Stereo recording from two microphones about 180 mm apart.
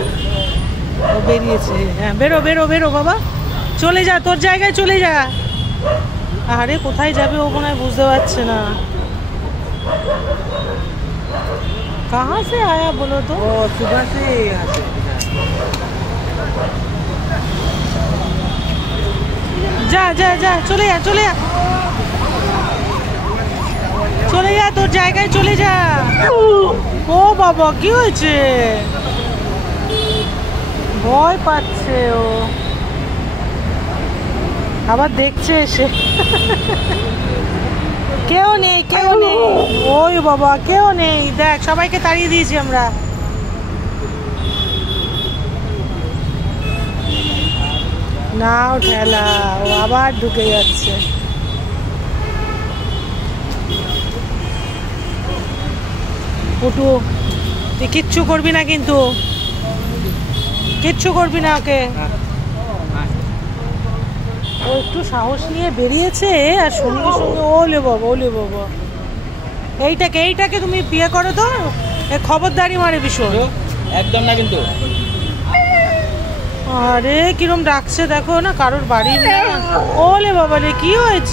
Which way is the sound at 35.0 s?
20° right (ahead or behind).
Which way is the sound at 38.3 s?
25° right (ahead or behind).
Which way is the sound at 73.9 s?
35° right (ahead or behind).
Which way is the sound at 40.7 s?
15° right (ahead or behind).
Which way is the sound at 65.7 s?
20° right (ahead or behind).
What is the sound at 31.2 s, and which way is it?
Speech, 10° right (ahead or behind).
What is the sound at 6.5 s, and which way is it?
Speech, 5° right (ahead or behind).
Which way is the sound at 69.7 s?
10° right (ahead or behind).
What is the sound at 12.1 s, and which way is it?
Speech, 10° right (ahead or behind).